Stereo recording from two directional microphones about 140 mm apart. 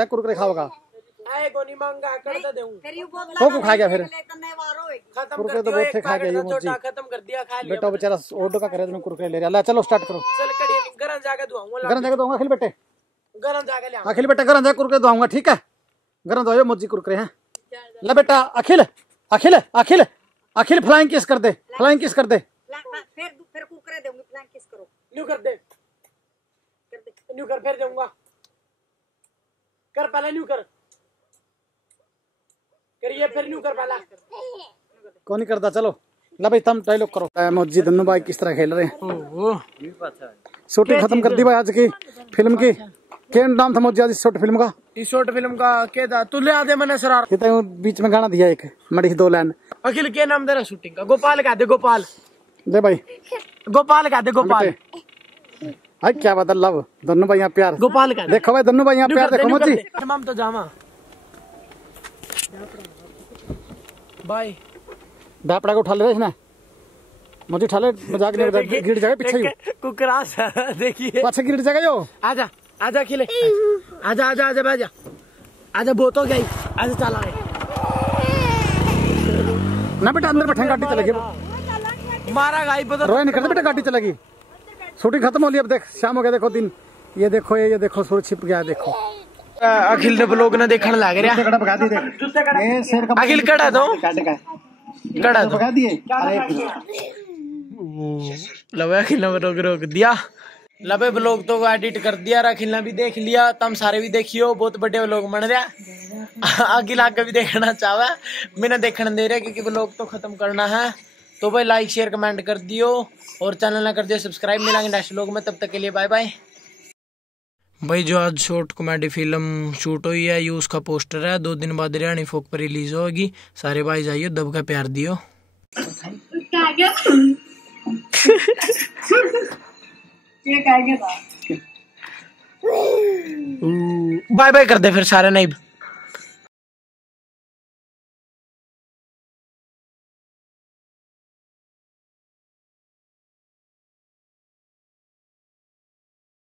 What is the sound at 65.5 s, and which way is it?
A man's voice, 10° right (ahead or behind).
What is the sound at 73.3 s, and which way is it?
Speech, centre (ahead or behind).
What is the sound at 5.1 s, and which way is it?
Speech, 20° right (ahead or behind).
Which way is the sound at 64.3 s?
15° left (ahead or behind).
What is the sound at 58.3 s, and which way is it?
A man's voice, 10° right (ahead or behind).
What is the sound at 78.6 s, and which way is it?
Vehicle, 30° left (ahead or behind).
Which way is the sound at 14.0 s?
5° right (ahead or behind).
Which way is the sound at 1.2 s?
40° right (ahead or behind).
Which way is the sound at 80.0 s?
15° right (ahead or behind).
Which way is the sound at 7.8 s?
10° right (ahead or behind).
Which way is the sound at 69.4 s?
10° left (ahead or behind).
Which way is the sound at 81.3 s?
20° left (ahead or behind).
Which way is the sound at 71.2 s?
10° right (ahead or behind).